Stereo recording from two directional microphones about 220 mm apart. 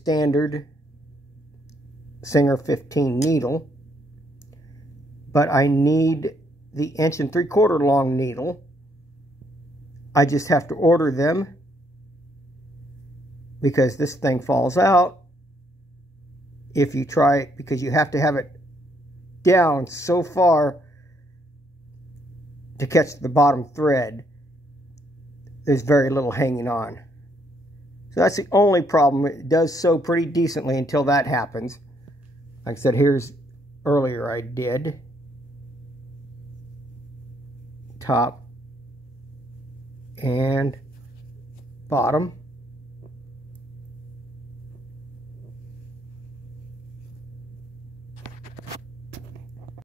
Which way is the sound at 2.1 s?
15° left (ahead or behind).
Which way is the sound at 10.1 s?
15° left (ahead or behind).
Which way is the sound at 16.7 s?
15° left (ahead or behind).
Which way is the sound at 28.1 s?
15° left (ahead or behind).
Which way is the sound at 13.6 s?
15° left (ahead or behind).